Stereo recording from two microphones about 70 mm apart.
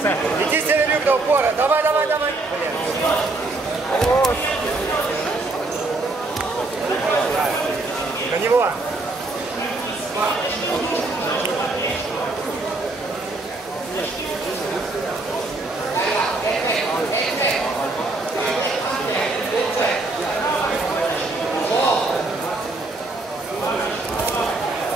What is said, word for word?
Иди, Северюк, до упора. Давай, давай, давай. На него.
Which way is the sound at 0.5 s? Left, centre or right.
Right.